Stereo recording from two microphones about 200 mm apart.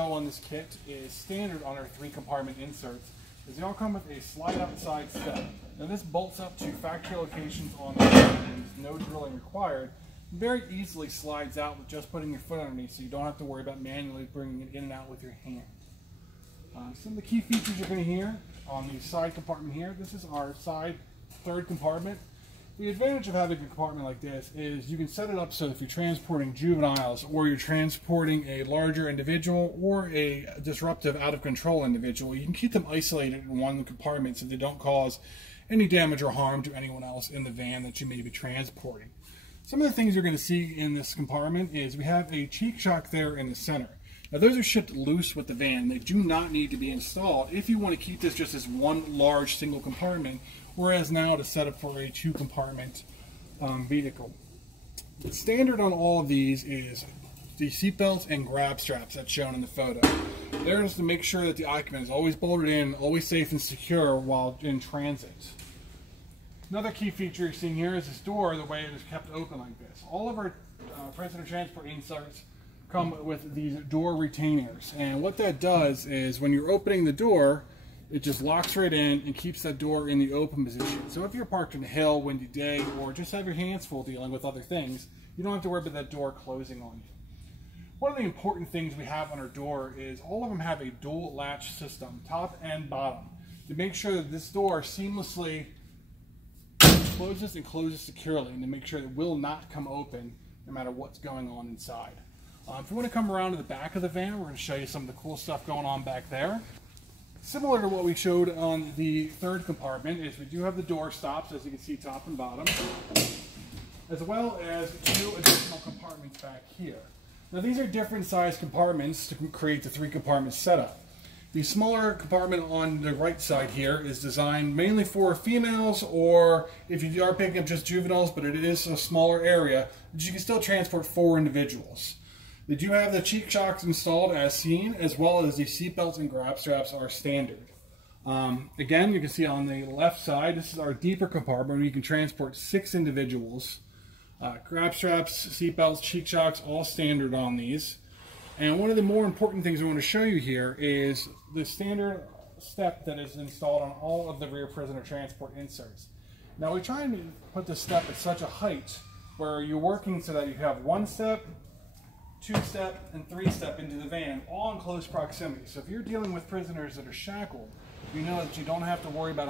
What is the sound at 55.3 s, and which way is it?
Speech, 50° left (ahead or behind).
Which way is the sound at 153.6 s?
20° right (ahead or behind).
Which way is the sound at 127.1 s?
55° right (ahead or behind).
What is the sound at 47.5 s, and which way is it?
Speech, 40° left (ahead or behind).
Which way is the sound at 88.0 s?
5° left (ahead or behind).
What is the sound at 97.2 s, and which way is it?
Speech, 35° left (ahead or behind).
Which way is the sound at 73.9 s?
20° left (ahead or behind).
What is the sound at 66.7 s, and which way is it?
Speech, centre (ahead or behind).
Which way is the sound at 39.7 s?
50° left (ahead or behind).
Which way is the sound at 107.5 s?
15° right (ahead or behind).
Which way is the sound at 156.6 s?
20° right (ahead or behind).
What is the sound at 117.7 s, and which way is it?
Speech, 40° right (ahead or behind).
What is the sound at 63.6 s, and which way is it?
Speech, 50° left (ahead or behind).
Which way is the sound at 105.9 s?
5° right (ahead or behind).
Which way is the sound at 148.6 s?
45° right (ahead or behind).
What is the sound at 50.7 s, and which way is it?
Speech, 50° left (ahead or behind).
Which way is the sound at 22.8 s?
30° left (ahead or behind).